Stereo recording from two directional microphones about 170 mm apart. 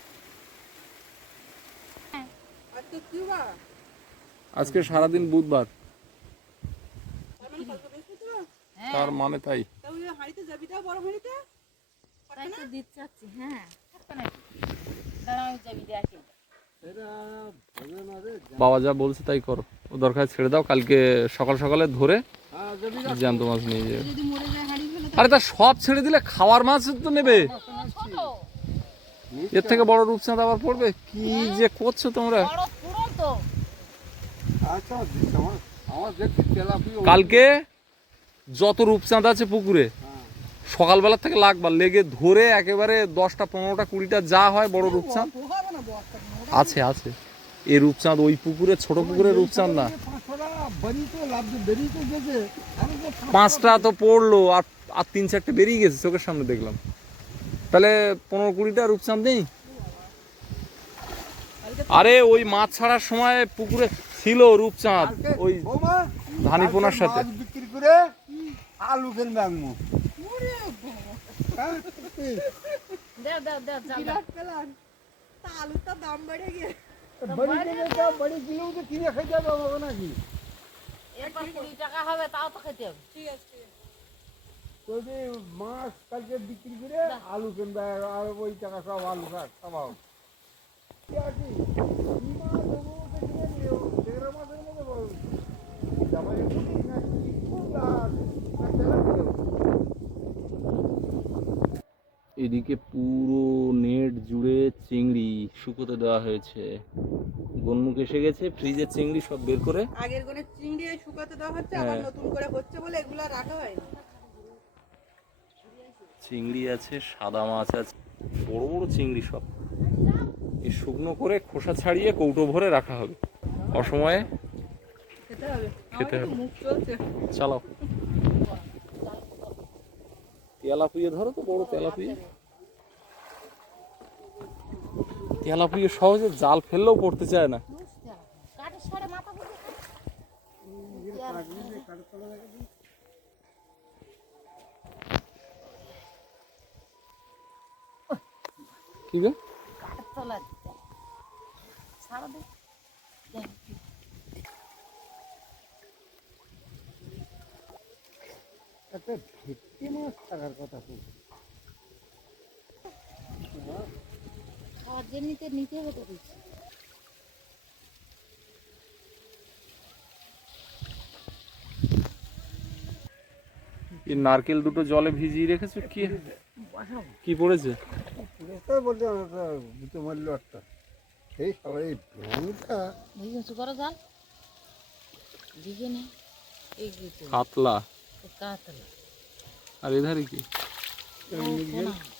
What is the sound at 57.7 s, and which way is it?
Speech, 20° right (ahead or behind).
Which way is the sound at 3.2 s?
60° right (ahead or behind).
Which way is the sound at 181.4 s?
20° right (ahead or behind).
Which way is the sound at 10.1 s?
90° right.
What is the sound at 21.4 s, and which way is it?
Speech, centre (ahead or behind).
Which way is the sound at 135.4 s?
25° right (ahead or behind).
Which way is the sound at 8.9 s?
40° right (ahead or behind).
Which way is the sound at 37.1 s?
10° right (ahead or behind).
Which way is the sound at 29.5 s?
10° right (ahead or behind).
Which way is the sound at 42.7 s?
15° right (ahead or behind).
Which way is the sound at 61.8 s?
Centre (ahead or behind).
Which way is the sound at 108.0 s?
30° right (ahead or behind).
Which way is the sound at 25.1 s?
10° right (ahead or behind).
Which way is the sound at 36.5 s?
25° right (ahead or behind).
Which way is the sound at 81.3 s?
5° left (ahead or behind).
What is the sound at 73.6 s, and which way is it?
Speech, 40° left (ahead or behind).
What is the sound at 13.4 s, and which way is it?
Speech, 10° right (ahead or behind).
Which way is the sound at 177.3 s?
30° right (ahead or behind).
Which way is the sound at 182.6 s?
5° left (ahead or behind).